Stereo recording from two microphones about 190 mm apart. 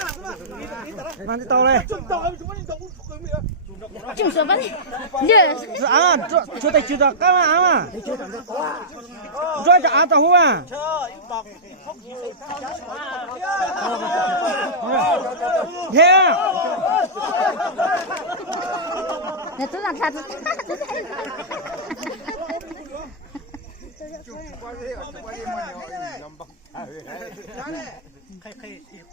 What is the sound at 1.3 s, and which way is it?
Speech, 65° right (ahead or behind).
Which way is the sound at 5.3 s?
90° left.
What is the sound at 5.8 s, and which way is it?
Speech, 65° right (ahead or behind).